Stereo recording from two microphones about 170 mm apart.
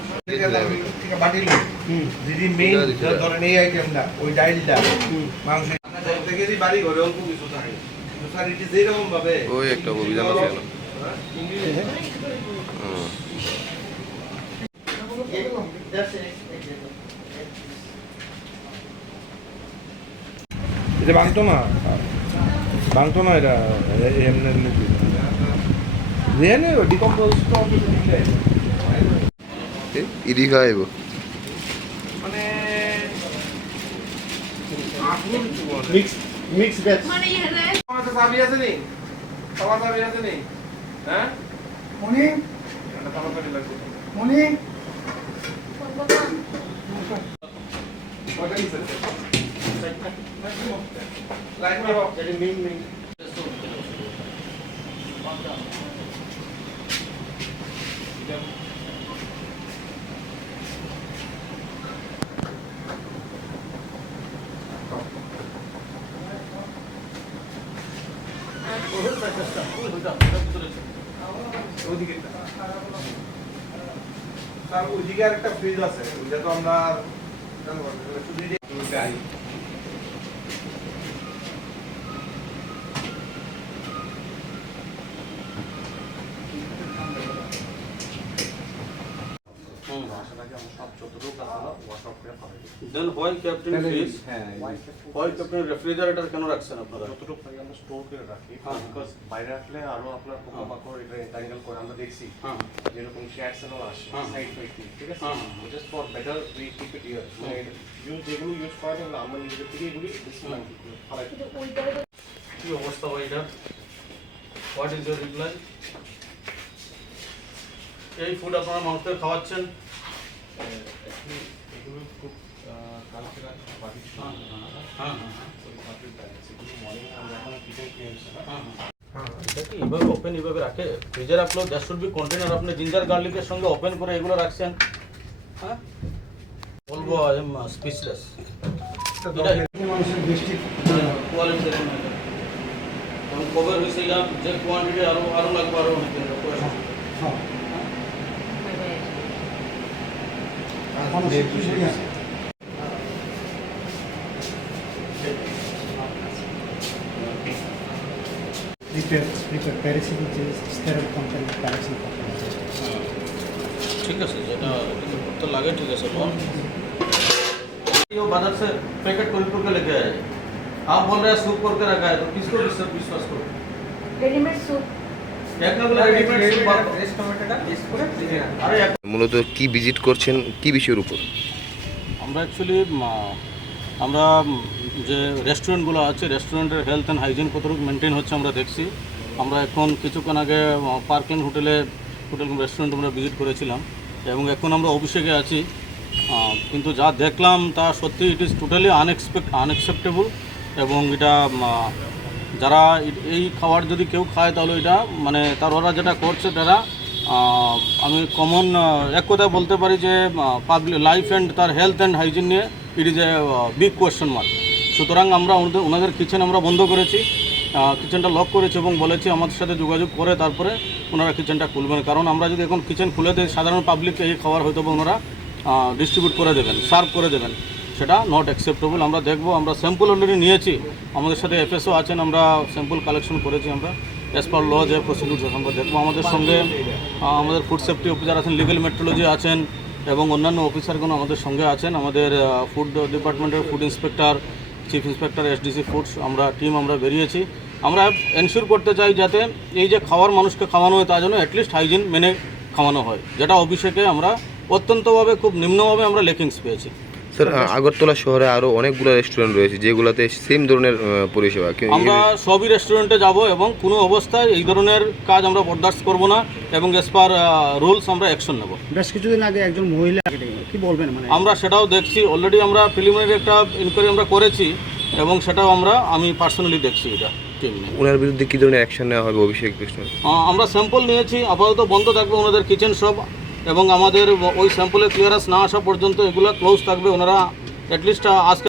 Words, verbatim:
যদি মেইন ধরেন এই আইটেমটা ওই ডাইলটা মাংস কেজি বাড়ি ঘরে অল্প কিছু থাকে স্যার এটি যেরকম ভাবে ওই একটা অভিযান আছে এটা বাংতো না বাংতো না এটা এমনি রিয়েনে ডিকম্পোজ স্টক ইডি খাইব মানে মিক্স মিক্স ব্যাচ মানে ইরে আমার তো চাবি আছে নি তোমার চাবি আছে নি হ্যাঁ মনি এটা তোমার চাবি লাগবে মনি কত আছে লাইন দাও এটা মেইন মেইন স্যার ওইদিকে একটা ফ্রিজ আছে ওইটা তো আমরা দেন হোয়াই ক্যাপ্টেন ফ্রিজ হ্যাঁ হোয়াই ক্যাপ্টেন রেফ্রিজারেটর কেন রাখছেন আপনারা যতটুকু পারি আমরা স্টোর করে রাখি বিকজ বাইরে আসলে আরো আপনার পোকামাকড় এটা এন্টাঙ্গেল করে আমরা দেখছি হ্যাঁ যেরকম শ্যাটসও আসে সাইড ফেক্টি ঠিক আছে just for better we keep it here use যেগুলো ইউজ করেন আমরা নিজেদের থেকে এগুলি ডিসপ্লেন করি কি অবস্থা ভাই এটা হোয়াট ইজ ইওর রিপ্লাই এই ফুড আপনারা মানুষদের খাওয়াচ্ছেন এগুলো খুব কালচারাল বাড়ি হ্যাঁ হ্যাঁ হ্যাঁ ওই পার্টির ব্যালেন্স এগুলো মর্নিং আমরা এখন কিচেন ক্লিয়ার্স হ্যাঁ হ্যাঁ এটা কি এভাবে ওপেন এভাবে রাখে ফ্রিজে রাখলো দ্যাট শুড বি কন্টেনার আপনি জিঞ্জার গার্লিকের সঙ্গে ওপেন করে এগুলো রাখছেন হ্যাঁ বলবো আই এম স্পিচলেস এটা মানুষের বেস্ট কোয়ালিটি দেখুন এবং কভার হয়েছে গা যে কোয়ান্টিটি আরো আরো লাগবে আরো অনেক দিন হ্যাঁ এখন সিচুয়েশন আছে prepare prepare perishable cheese sterile content perishable ঠিক আছে যেটা করতে লাগে ঠিক আছে বল ये बाजार से पैकेट खोल के लेके आए आप बोल रहे हैं सूप करके रखा है तो किसको विश्वास करो रेडीमेड सूप মূলত কি ভিজিট করছেন কি বিষয়ের উপর আমরা অ্যাকচুয়ালি আমরা যে রেস্টুরেন্টগুলো আছে রেস্টুরেন্টের হেলথ অ্যান্ড হাইজিন কতটুকু মেনটেন হচ্ছে আমরা দেখছি আমরা এখন কিছুক্ষণ আগে পার্কল্যান্ড হোটেলে হোটেল রেস্টুরেন্ট আমরা ভিজিট করেছিলাম এবং এখন আমরা অভিষেকে আছি কিন্তু যা দেখলাম তা সত্যি ইট ইজ টোটালি আনএক্সপেক্ট আনএক্সেপ্টেবল এবং এটা যারা এই খাবার যদি কেউ খায় তাহলে এটা মানে তার ওরা যেটা করছে তারা আমি কমন এক কথায় বলতে পারি যে পাবলিক লাইফ অ্যান্ড তার হেলথ অ্যান্ড হাইজিন নিয়ে it is a big question mark সুতরাং আমরা ওনাদের ওনাদের কিচেন আমরা বন্ধ করেছি কিচেনটা লক করেছি এবং বলেছি আমাদের সাথে যোগাযোগ করে তারপরে ওনারা কিচেনটা খুলবেন কারণ আমরা যদি এখন কিচেন খুলে দিই সাধারণ পাবলিককে এই খাবার হয়তো ওনারা ডিস্ট্রিবিউট করে দেবেন সার্ভ করে দেবেন সেটা নট অ্যাকসেপ্টেবল আমরা দেখব আমরা স্যাম্পল অলরেডি নিয়েছি আমাদের সাথে এফএসও আছেন আমরা স্যাম্পল কালেকশন করেছি আমরা অ্যাজ পার ল যে প্রসিডিউর আমরা দেখবো আমাদের সঙ্গে আমাদের ফুড সেফটি অফিসার আছেন লিগ্যাল মেট্রোলজি আছেন এবং অন্যান্য অফিসারগুলো আমাদের সঙ্গে আছেন আমাদের ফুড ডিপার্টমেন্টের food inspector chief inspector SDC foods আমরা টিম আমরা বেরিয়েছি আমরা এনশিওর করতে চাই যাতে এই যে খাওয়ার মানুষকে খাওয়ানো হয় তার জন্য অ্যাটলিস্ট হাইজিন মেনে খাওয়ানো হয় যেটা অভিষেকে আমরা অত্যন্তভাবে খুব নিম্নভাবে আমরা লেকিংস পেয়েছি স্যার আগরতলা শহরে আরও অনেকগুলো রেস্টুরেন্ট রয়েছে যেগুলোতে সেম ধরনের পরিষেবা আমরা সবই রেস্টুরেন্টে যাব এবং কোনো অবস্থায় এই ধরনের কাজ আমরা বরদাস্ত করব না এবং অ্যাজ পার রুলস আমরা অ্যাকশন নেব বেশ কিছুদিন আগে একজন মহিলা কি বলবেন মানে আমরা সেটাও দেখছি অলরেডি আমরা প্রিলিমিনারি একটা ইনকোয়ারি আমরা করেছি এবং সেটাও আমরা আমি পার্সোনালি দেখছি এটা ওনার বিরুদ্ধে কী ধরনের অ্যাকশন নেওয়া হবে অভিষেক রেস্টুরেন্ট আমরা স্যাম্পল নিয়েছি আপাতত বন্ধ থাকবে ওনাদের কিচেন সব এবং আমাদের ওই স্যাম্পলের ক্লিয়ারেন্স না আসা পর্যন্ত এগুলো ক্লোজ থাকবে ওনারা অ্যাটলিস্ট আজকে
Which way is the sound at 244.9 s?
30° left (ahead or behind).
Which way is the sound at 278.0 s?
5° left (ahead or behind).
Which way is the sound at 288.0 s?
30° left (ahead or behind).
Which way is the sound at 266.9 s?
30° left (ahead or behind).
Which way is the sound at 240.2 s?
Centre (ahead or behind).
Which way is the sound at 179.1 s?
Centre (ahead or behind).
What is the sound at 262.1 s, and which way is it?
Speech, 35° left (ahead or behind).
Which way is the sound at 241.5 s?
30° left (ahead or behind).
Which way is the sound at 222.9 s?
30° left (ahead or behind).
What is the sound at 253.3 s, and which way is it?
Speech, 30° left (ahead or behind).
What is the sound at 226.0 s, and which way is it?
Speech, 30° left (ahead or behind).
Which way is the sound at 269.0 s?
60° right (ahead or behind).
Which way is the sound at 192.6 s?
35° left (ahead or behind).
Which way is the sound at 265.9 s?
10° left (ahead or behind).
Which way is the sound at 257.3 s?
5° left (ahead or behind).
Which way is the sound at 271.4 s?
30° left (ahead or behind).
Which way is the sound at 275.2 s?
30° left (ahead or behind).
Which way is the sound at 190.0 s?
35° left (ahead or behind).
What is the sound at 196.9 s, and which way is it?
A man's voice, 30° left (ahead or behind).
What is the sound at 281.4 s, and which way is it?
Speech, centre (ahead or behind).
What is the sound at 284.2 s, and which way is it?
Speech, 5° left (ahead or behind).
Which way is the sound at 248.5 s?
30° left (ahead or behind).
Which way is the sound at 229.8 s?
25° left (ahead or behind).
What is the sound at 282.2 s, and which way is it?
Speech, 30° left (ahead or behind).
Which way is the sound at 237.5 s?
30° left (ahead or behind).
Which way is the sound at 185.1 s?
35° left (ahead or behind).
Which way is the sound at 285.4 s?
35° left (ahead or behind).